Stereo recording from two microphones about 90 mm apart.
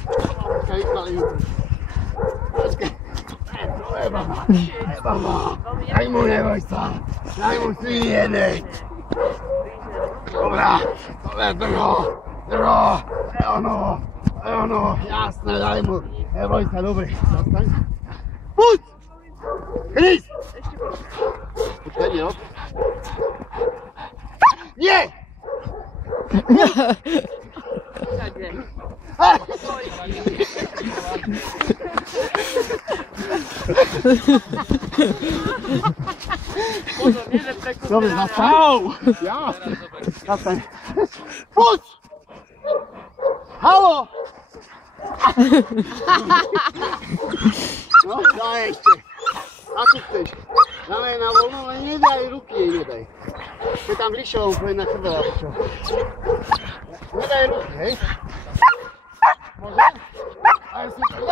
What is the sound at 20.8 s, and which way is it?
Bow-wow, 35° left (ahead or behind).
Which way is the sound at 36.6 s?
30° left (ahead or behind).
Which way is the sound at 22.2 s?
20° right (ahead or behind).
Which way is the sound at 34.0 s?
25° left (ahead or behind).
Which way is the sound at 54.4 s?
25° right (ahead or behind).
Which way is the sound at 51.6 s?
35° right (ahead or behind).